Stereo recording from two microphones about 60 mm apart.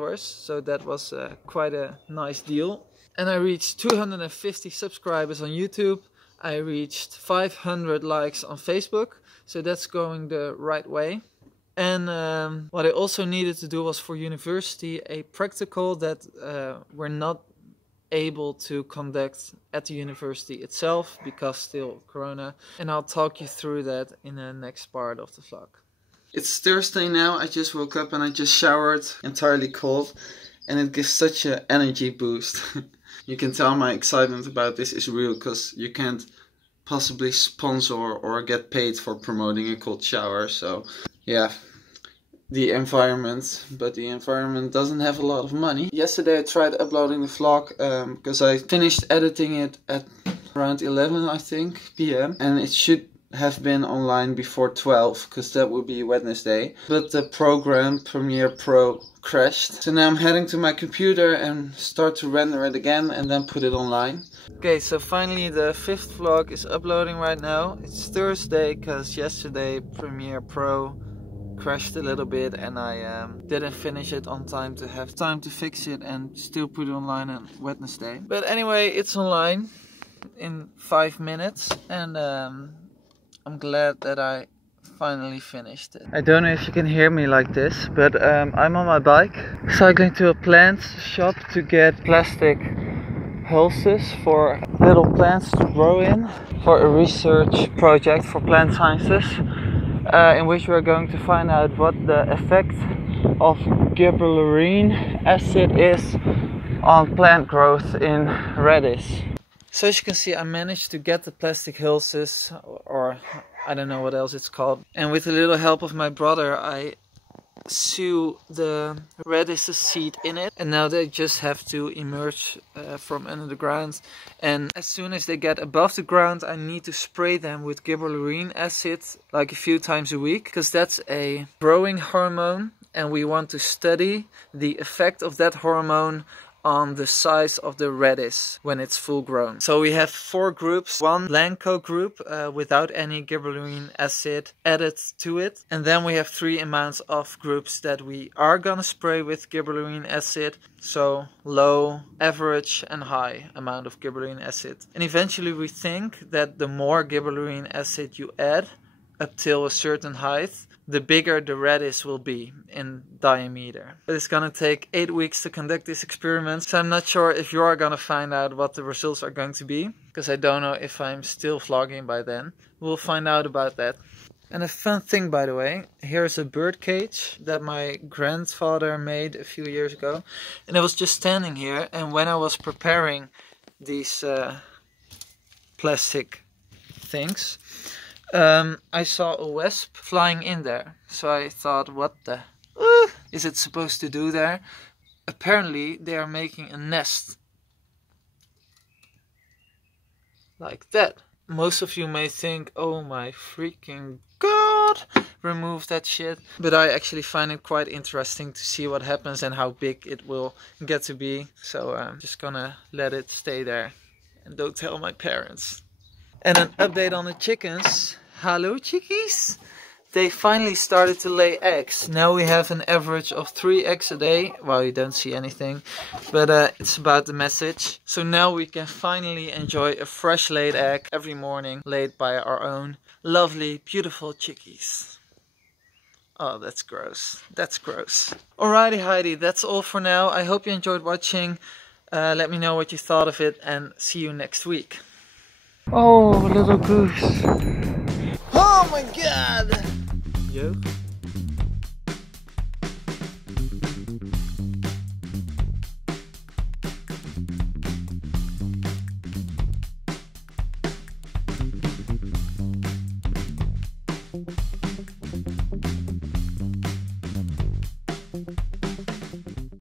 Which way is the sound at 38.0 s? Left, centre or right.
Right.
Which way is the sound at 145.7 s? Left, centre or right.
Right.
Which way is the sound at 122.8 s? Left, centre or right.
Centre.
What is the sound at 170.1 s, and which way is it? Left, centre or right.
Speech, right.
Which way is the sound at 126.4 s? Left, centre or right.
Right.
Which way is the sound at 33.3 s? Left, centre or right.
Right.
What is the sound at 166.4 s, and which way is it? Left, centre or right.
Speech, centre.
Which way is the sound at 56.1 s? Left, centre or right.
Right.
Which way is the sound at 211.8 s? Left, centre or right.
Right.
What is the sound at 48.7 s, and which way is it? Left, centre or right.
Speech, right.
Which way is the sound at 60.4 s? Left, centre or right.
Right.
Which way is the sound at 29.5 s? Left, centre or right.
Right.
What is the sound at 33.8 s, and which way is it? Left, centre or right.
Speech, right.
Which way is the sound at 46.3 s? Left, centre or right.
Right.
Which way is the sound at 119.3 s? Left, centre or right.
Right.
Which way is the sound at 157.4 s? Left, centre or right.
Right.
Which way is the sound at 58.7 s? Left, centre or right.
Right.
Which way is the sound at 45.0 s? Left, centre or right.
Right.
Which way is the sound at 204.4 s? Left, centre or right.
Right.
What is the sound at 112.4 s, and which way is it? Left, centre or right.
Speech, right.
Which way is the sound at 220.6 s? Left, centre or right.
Right.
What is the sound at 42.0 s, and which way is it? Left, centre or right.
Speech, right.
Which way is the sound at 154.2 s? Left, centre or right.
Right.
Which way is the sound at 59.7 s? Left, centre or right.
Right.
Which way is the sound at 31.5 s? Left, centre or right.
Right.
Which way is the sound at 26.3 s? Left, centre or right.
Right.